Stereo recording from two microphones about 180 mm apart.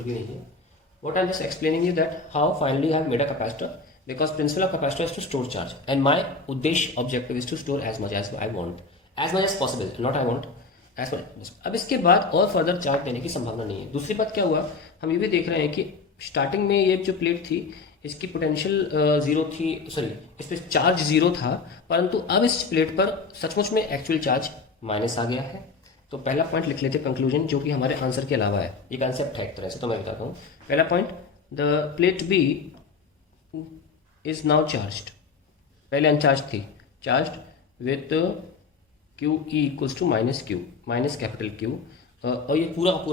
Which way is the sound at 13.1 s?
35° left (ahead or behind).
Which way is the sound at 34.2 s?
70° left (ahead or behind).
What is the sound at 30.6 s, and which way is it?
Speech, 60° left (ahead or behind).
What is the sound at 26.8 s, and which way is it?
A man's voice, 80° left.